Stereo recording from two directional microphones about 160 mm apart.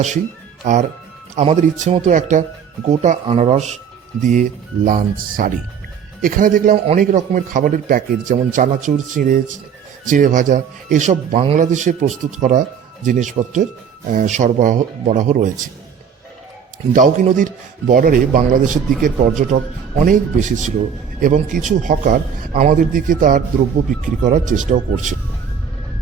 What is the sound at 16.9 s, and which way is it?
A man's voice, 50° right (ahead or behind).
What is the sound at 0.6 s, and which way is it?
A man's voice, 45° right (ahead or behind).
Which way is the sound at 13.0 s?
55° right (ahead or behind).